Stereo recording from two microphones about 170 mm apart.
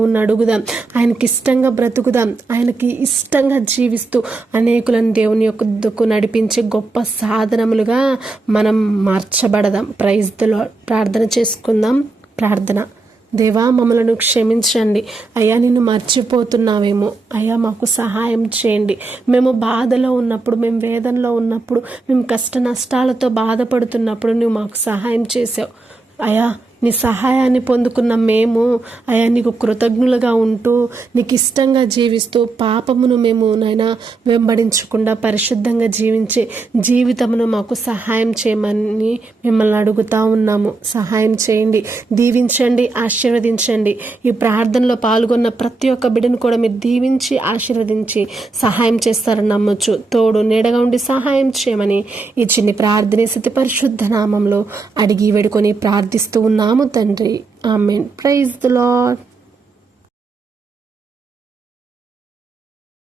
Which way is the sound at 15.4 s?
15° right (ahead or behind).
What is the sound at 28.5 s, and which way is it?
A woman's voice, 5° left (ahead or behind).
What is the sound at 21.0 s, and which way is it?
A woman's voice, 15° right (ahead or behind).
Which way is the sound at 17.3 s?
15° right (ahead or behind).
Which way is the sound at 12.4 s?
10° right (ahead or behind).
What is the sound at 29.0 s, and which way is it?
A woman's voice, 10° right (ahead or behind).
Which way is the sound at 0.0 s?
10° right (ahead or behind).